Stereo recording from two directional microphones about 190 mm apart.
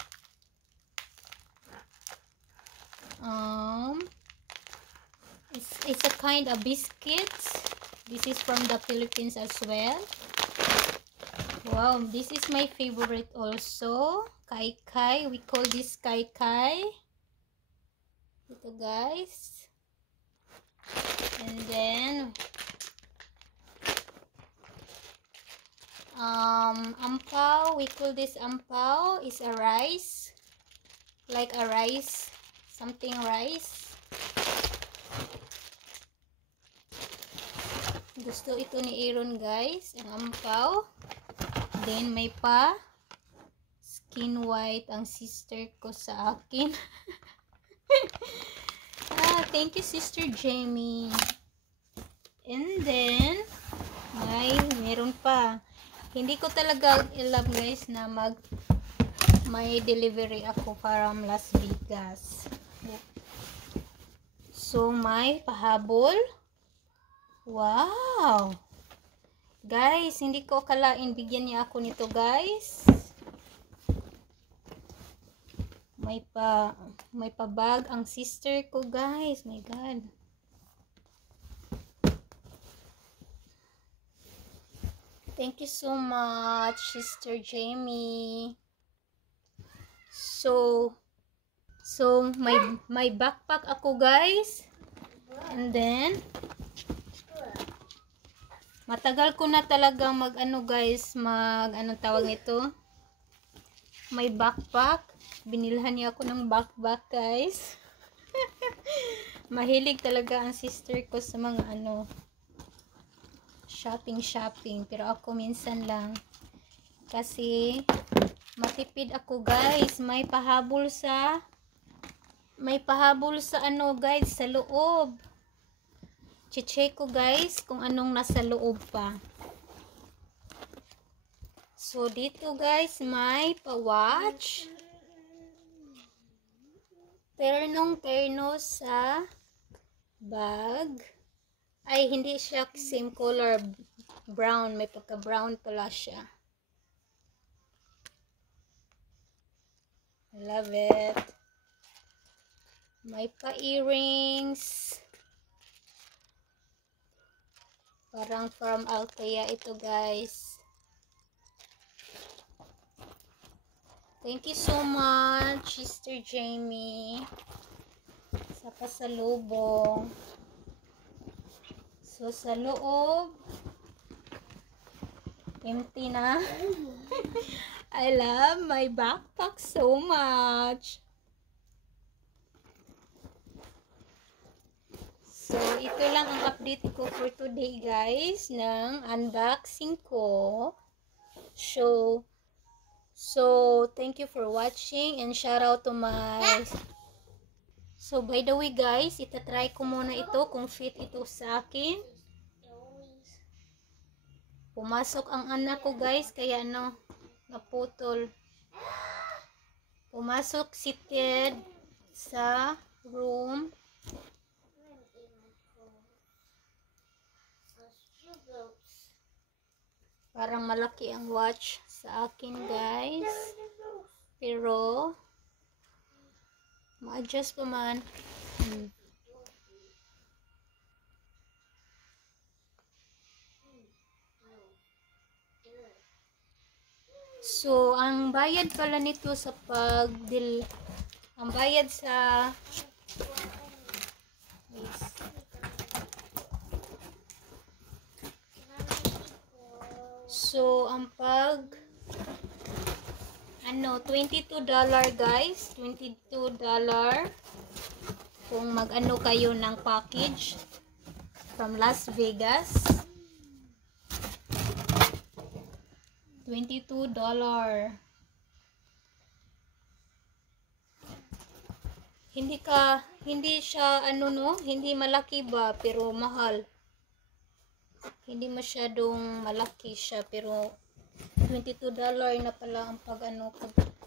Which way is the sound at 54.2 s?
25° right (ahead or behind).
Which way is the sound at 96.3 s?
15° right (ahead or behind).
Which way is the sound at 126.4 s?
25° right (ahead or behind).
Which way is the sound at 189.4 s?
25° right (ahead or behind).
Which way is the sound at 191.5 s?
20° right (ahead or behind).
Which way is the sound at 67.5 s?
25° right (ahead or behind).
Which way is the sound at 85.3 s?
20° right (ahead or behind).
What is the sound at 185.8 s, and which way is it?
A woman's voice, 30° right (ahead or behind).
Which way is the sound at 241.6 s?
35° right (ahead or behind).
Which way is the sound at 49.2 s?
25° right (ahead or behind).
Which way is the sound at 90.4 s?
20° right (ahead or behind).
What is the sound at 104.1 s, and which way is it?
Speech, 25° right (ahead or behind).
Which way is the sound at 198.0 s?
20° right (ahead or behind).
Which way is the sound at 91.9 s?
20° right (ahead or behind).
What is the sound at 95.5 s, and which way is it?
Speech, 30° right (ahead or behind).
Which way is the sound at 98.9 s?
30° right (ahead or behind).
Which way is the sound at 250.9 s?
35° right (ahead or behind).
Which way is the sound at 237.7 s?
20° right (ahead or behind).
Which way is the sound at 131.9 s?
30° right (ahead or behind).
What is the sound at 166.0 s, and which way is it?
A woman's voice, 25° right (ahead or behind).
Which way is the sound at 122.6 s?
30° right (ahead or behind).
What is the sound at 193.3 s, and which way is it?
A woman's voice, 25° right (ahead or behind).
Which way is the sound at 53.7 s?
10° right (ahead or behind).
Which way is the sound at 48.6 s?
10° right (ahead or behind).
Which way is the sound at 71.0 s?
30° right (ahead or behind).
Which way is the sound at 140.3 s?
30° right (ahead or behind).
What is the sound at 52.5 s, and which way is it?
Speech, 25° right (ahead or behind).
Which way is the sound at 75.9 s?
30° right (ahead or behind).